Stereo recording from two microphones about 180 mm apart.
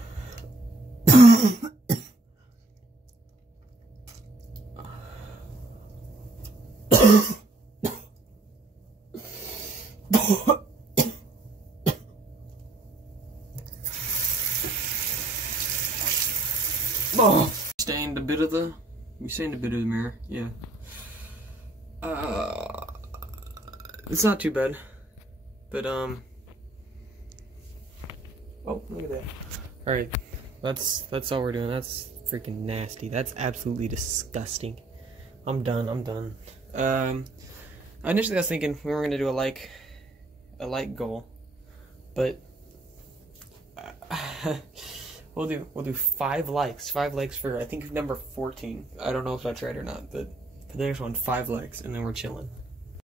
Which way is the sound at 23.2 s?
20° right (ahead or behind).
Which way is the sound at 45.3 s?
10° right (ahead or behind).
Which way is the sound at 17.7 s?
20° right (ahead or behind).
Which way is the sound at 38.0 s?
10° right (ahead or behind).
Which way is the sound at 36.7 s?
45° right (ahead or behind).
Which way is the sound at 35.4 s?
30° right (ahead or behind).